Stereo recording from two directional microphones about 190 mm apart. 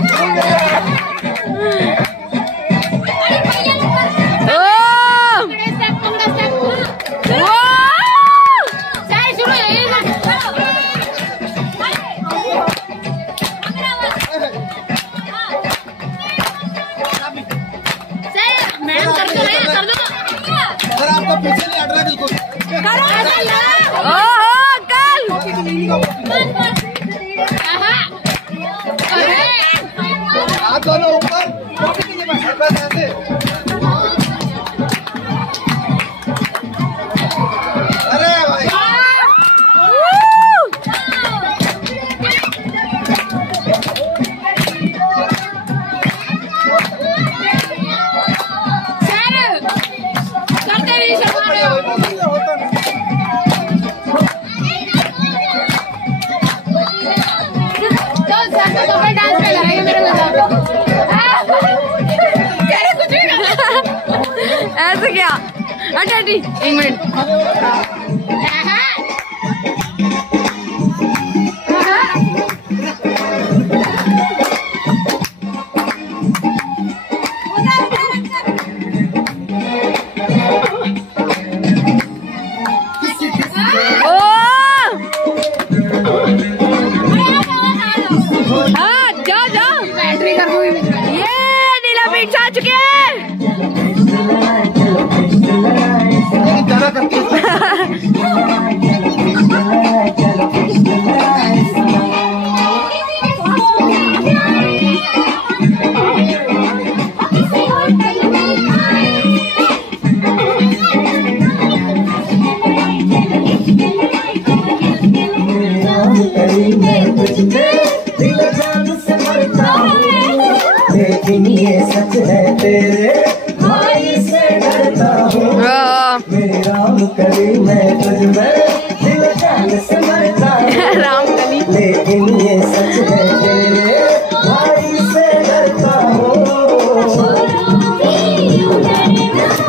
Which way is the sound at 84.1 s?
10° right (ahead or behind).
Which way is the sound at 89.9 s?
55° right (ahead or behind).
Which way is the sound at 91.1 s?
10° right (ahead or behind).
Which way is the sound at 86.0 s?
35° left (ahead or behind).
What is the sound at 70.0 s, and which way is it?
Music, 40° left (ahead or behind).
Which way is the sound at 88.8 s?
30° right (ahead or behind).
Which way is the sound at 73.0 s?
40° left (ahead or behind).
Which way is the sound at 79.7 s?
35° left (ahead or behind).